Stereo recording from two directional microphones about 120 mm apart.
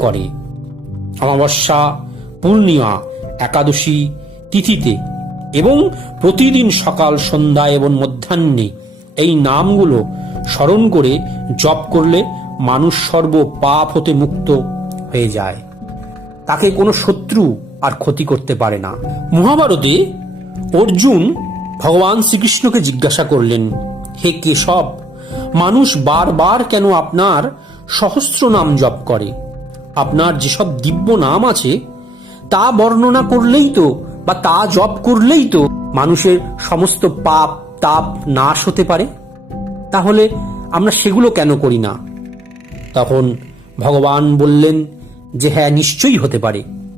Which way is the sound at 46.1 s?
15° right (ahead or behind).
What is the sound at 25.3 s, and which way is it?
Music, 40° right (ahead or behind).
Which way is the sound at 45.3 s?
25° right (ahead or behind).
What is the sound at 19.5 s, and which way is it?
Speech, 45° right (ahead or behind).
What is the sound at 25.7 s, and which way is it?
Speech, 35° right (ahead or behind).